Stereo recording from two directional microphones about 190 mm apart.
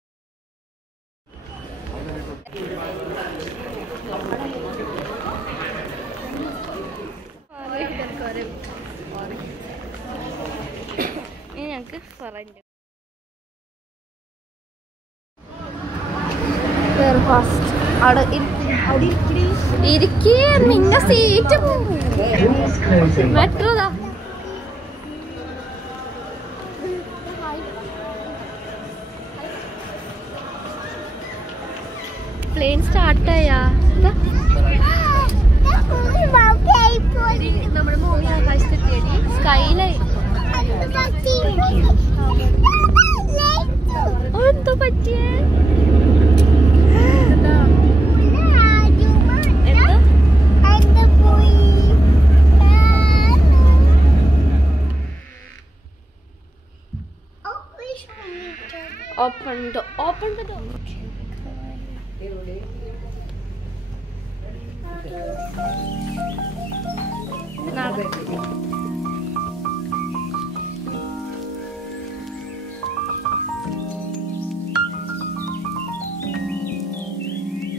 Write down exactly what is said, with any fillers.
ഇനി ഞങ്ങൾക്ക് പറഞ്ഞു അവിടെ ഇരിക്കേ നിന്ന സീറ്റ് മെട്രോതാ പ്ലെയിൻ സ്റ്റാർട്ടായാ നമ്മുടെ മൂവി ആകാശത്തെത്തിയടി സ്കൈലായി എന്തോ പറ്റിയേ Open the open the door.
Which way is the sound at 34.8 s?
25° left (ahead or behind).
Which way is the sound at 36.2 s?
35° left (ahead or behind).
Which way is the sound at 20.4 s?
5° left (ahead or behind).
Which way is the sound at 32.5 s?
5° right (ahead or behind).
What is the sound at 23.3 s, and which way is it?
A woman's voice, 5° right (ahead or behind).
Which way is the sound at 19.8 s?
25° left (ahead or behind).